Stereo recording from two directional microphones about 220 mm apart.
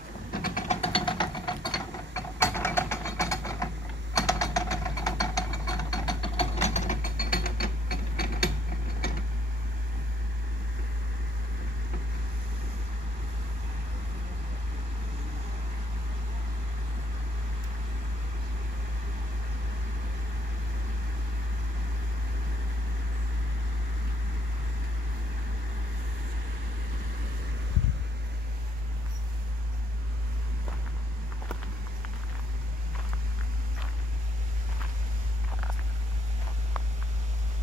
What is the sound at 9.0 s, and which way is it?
Vehicle, 45° left (ahead or behind).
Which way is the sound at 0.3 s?
40° left (ahead or behind).